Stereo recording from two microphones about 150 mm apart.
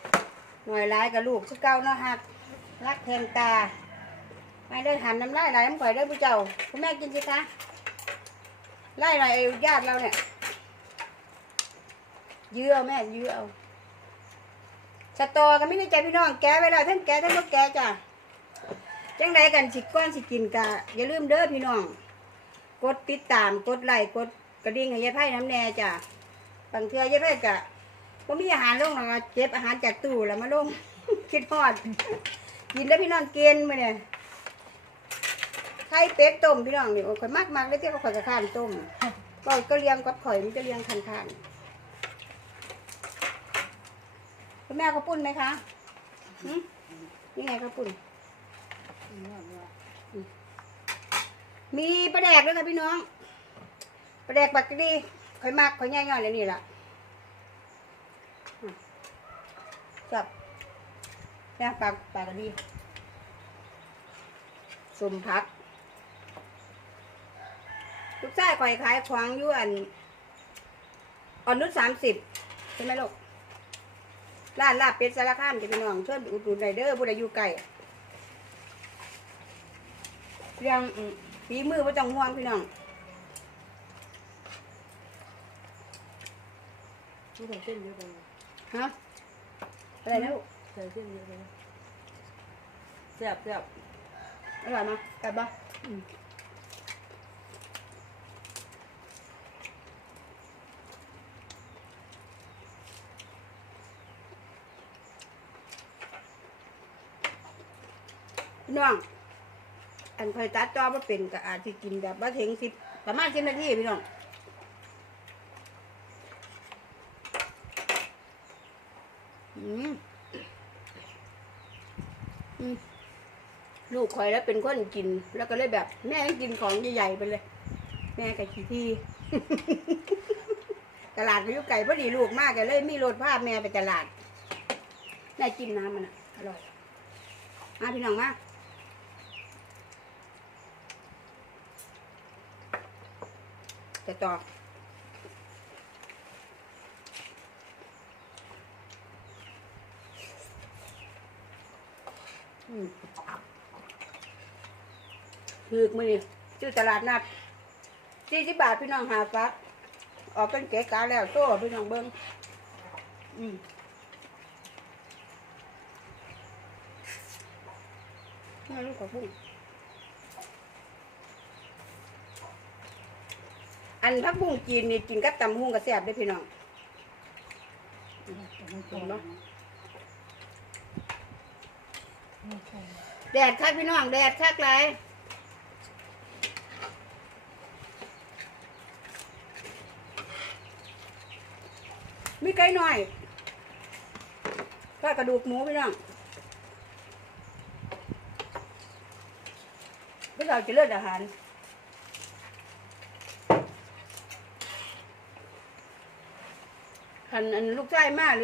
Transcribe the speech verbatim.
หน่อยลายกับลูกชุดเก่าเนาะหักรักแทงตาไม่ได้หันน้ำลายไหลน้ำข่อยได้ผู้เจ้าคุณแม่กินสิคะไล่ไหลญาติเราเนี่ยยื้อแม่ยื้อเอาสตอก็ไม่ได้ใจพี่น้องแกเวลาทั้งแกทั้งลูกแกจ้ะจังใดกันสิก้อนสิกินกะอย่าลืมเด้อพี่น้องกดติดตามกดไลค์กดกระดิ่งให้ยายไพ่น้ำแน่จ้ะบางเทื่อยายไพ่กะผมมีอาหารลงแล้วเก็บอาหารจากตู้แล้วมาลง คิดฮอดกินแล้วพี่น้องเกณฑ์มาเนี่ยไข่เป็ดต้มพี่น้องนี่ข่อยมากมากเลยที่เขาข่อยกระข้านต้มก็ก็เลี้ยงกับข่อยมันจะเลี้ยงคันคันคุณแม่เขาปุ้นไหมคะนี่ไงเขาปุ้นมีปลาแดกด้วยค่ะพี่น้องปลาแดกบักกะดีข่อยมากข่อยง่ายๆเลยนี่แหละจับแค่ปลาปลากระดีสมพักลูกชายข่อยขายขวางอยู่อันอ่อนนุชสามสิบใช่ไหมลูกร้านลาบเป็ดสารคามจะพี่น้องเชิญอุดหนุนไรเดอร์ผู้ใดอยู่ไกลเรื่องฝีมือไม่ต้องห่วงพี่น้องใส่เส้นเยอะไปฮะอะไรนะลูกใส่เส้นเยอะไปแซ่บแซ่บอร่อยมั้ยกลับบ้านน้องอันคอยตัดจอมาเป็นก็อาจจะกินแบบว่าถึงสิบประมาณสิบนาทีพี่น้องอืมอืมลูกคอยแล้วเป็นคนกินแล้วก็เลยแบบแม่กินของใหญ่ๆไปเลยแม่กับขี้ที่ ตลาดไปยุไก่พอดีลูกมากเลยมีรถพาแม่ไปตลาดได้กินน้ำมันอ่ะอร่อยมาพี่น้องมาจะต่ออืมคือมือนี่ชื่อตลาดนัดสี่สิบบาทพี่น้องหาฟักออกเป็นเก๋กาแล้วโซ่พี่น้องเบิ้งอืมนี่ลูกของบุ้งอันพักบุ้งจีนนี่กินกับตำหุ้งกับแซ่บได้พี่น้องเห็นไหมแดดคักพี่น้องแดดคักไรมีไก่หน่อยก็กระดูกหมูพี่น้องพี่เราจะเลือกอาหารอันอันลูกชายมาก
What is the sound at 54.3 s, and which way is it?
A woman's voice, 25° left (ahead or behind).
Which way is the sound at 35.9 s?
25° left (ahead or behind).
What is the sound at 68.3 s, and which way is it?
A woman's voice, 20° left (ahead or behind).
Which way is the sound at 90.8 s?
15° right (ahead or behind).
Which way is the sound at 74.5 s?
20° left (ahead or behind).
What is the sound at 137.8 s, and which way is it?
A woman's voice, 20° left (ahead or behind).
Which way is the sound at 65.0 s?
15° left (ahead or behind).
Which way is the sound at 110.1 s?
20° left (ahead or behind).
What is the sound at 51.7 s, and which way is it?
A woman's voice, 30° left (ahead or behind).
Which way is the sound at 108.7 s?
30° left (ahead or behind).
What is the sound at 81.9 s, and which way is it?
Speech, 20° left (ahead or behind).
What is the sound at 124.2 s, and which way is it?
A woman's voice, 25° left (ahead or behind).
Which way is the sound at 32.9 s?
20° left (ahead or behind).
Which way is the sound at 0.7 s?
20° left (ahead or behind).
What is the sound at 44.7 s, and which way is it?
A woman's voice, 15° left (ahead or behind).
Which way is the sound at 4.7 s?
20° left (ahead or behind).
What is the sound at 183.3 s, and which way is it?
A woman's voice, 25° left (ahead or behind).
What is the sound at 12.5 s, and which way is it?
A woman's voice, 20° left (ahead or behind).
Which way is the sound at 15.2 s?
25° left (ahead or behind).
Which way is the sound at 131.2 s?
20° left (ahead or behind).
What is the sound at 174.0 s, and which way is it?
A woman's voice, 25° left (ahead or behind).